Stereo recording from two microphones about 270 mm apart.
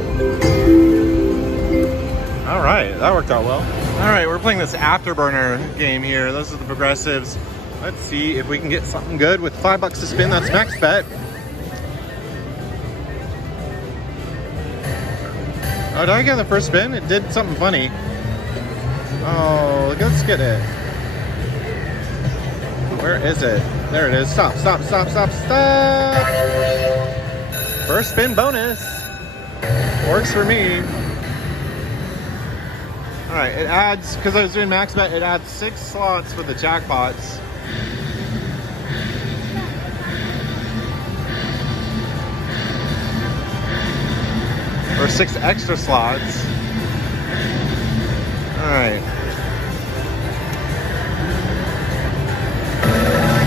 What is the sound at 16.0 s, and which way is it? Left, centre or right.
Speech, centre.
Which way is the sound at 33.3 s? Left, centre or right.
Centre.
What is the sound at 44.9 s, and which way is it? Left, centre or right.
Speech, centre.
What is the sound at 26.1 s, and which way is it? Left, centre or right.
Music, centre.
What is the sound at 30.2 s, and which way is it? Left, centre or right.
Speech, centre.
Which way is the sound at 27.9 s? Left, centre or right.
Centre.